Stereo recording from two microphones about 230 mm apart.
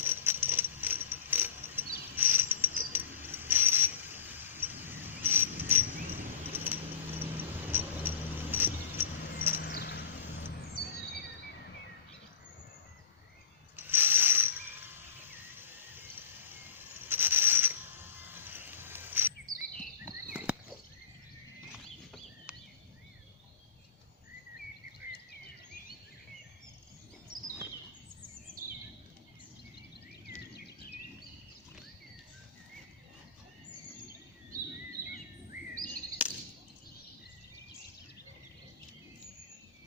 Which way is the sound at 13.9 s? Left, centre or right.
Centre.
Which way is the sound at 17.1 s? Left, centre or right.
Centre.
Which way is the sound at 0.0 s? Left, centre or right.
Centre.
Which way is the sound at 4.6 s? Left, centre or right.
Centre.